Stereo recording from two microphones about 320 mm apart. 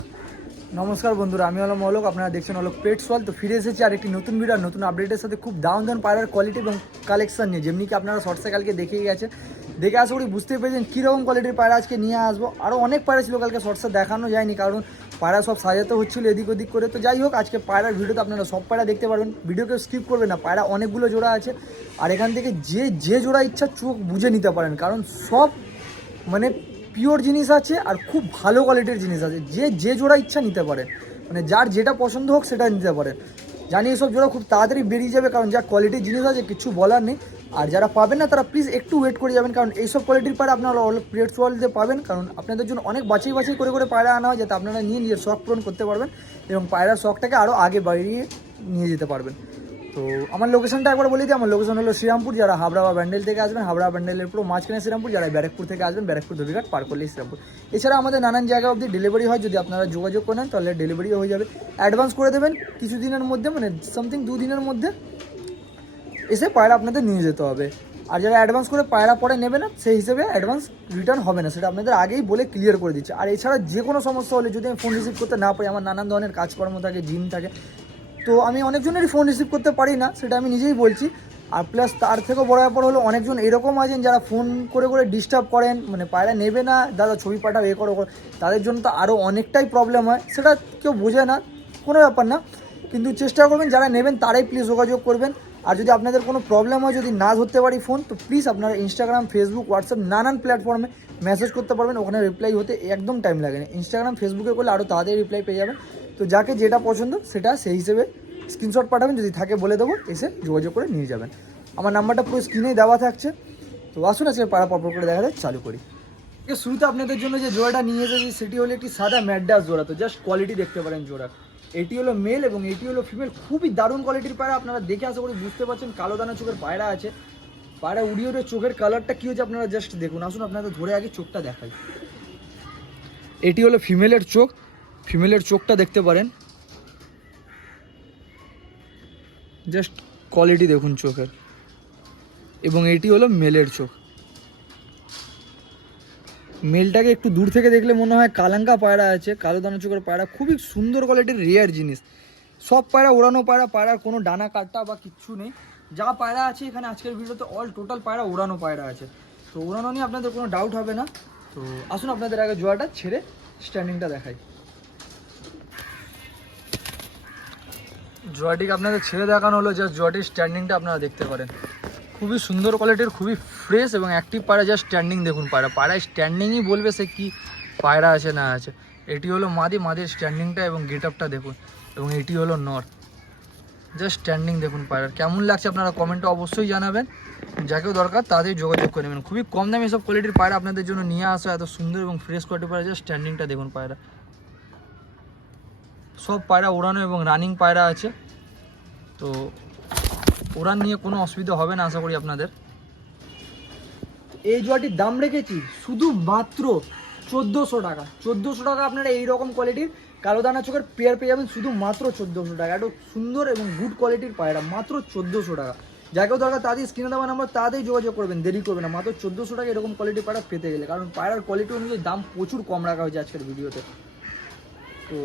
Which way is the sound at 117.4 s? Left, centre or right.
Centre.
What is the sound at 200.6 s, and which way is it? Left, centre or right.
Speech, centre.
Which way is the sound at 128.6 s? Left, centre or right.
Centre.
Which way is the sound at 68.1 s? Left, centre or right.
Centre.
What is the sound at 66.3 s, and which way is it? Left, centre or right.
A man's voice, centre.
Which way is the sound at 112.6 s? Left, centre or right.
Centre.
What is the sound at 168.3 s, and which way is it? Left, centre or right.
Speech, centre.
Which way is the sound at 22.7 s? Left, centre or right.
Centre.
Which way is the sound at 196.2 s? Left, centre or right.
Centre.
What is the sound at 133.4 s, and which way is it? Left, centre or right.
Speech, right.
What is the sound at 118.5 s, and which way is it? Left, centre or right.
Speech, centre.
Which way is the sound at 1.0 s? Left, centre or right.
Centre.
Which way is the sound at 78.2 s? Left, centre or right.
Centre.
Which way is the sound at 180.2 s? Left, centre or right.
Centre.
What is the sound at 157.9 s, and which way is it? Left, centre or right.
Speech, centre.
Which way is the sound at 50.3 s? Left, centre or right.
Centre.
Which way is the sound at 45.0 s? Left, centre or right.
Centre.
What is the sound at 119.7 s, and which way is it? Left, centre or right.
Speech, centre.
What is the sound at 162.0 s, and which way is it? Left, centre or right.
Speech, centre.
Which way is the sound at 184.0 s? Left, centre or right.
Centre.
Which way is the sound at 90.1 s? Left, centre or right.
Centre.